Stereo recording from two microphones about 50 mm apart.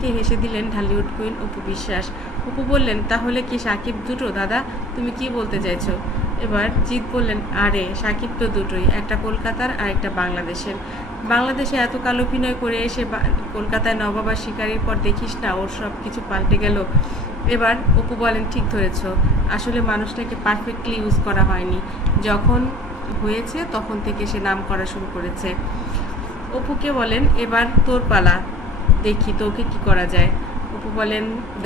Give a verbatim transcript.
হেসে দিলেন ঢালিউড কুইন অপু বিশ্বাস। অপু বললেন, তাহলে কি সাকিব দুটো? দাদা তুমি কি বলতে চাইছো? এবার জিৎ বললেন, আরে সাকিব তো দুটোই, একটা কলকাতার আর একটা বাংলাদেশের। বাংলাদেশে এত কাল অভিনয় করে এসে কলকাতায় নবাব আর শিকারির পর দেখিস না ওর সব কিছু পাল্টে গেল। এবার অপু বলেন, ঠিক ধরেছ, আসলে মানুষটাকে পারফেক্টলি ইউজ করা হয়নি, যখন হয়েছে তখন থেকে সে নাম করা শুরু করেছে। অপুকে বলেন, এবার তোর পালা, দেখি তোকে কি করা যায়। অপু বলেন,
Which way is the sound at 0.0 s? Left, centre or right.
Centre.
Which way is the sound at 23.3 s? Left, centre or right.
Centre.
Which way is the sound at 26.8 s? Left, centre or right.
Centre.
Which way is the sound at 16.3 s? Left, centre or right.
Centre.